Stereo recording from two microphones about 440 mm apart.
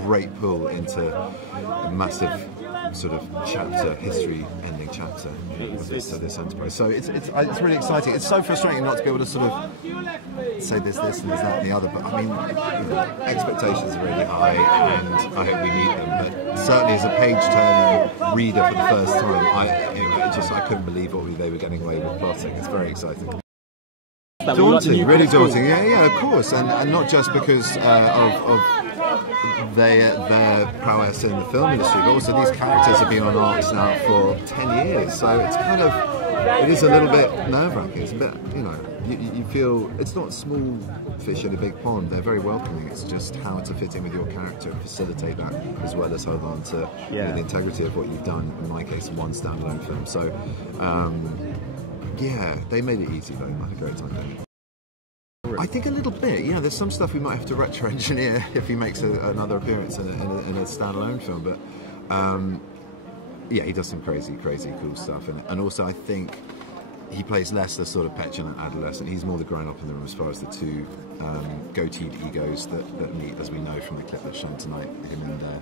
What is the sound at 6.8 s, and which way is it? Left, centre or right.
Speech, left.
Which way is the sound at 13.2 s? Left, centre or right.
Left.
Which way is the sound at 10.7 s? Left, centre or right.
Left.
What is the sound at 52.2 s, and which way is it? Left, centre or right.
Speech, left.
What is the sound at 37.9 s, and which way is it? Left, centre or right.
Speech, left.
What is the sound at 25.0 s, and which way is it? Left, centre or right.
Speech, left.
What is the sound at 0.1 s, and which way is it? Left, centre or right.
Speech, left.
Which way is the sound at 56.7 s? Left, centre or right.
Left.